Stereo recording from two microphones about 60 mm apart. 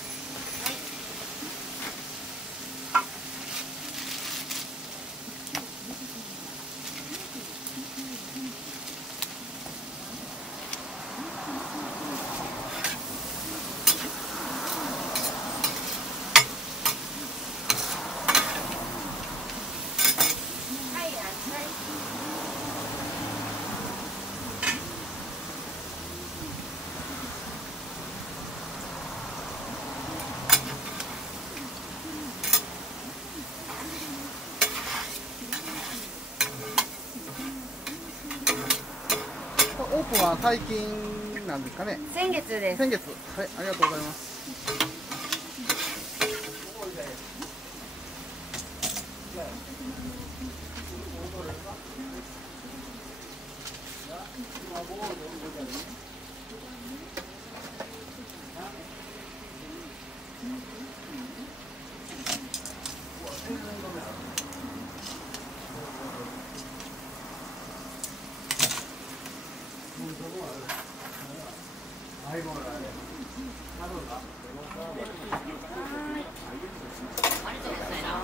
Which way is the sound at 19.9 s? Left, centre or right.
Centre.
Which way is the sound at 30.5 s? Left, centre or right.
Centre.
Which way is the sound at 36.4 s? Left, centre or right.
Centre.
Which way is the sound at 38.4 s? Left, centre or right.
Centre.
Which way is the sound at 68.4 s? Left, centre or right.
Centre.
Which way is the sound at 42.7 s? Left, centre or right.
Centre.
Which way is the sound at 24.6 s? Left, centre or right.
Right.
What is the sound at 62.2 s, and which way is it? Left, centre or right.
Keys jangling, centre.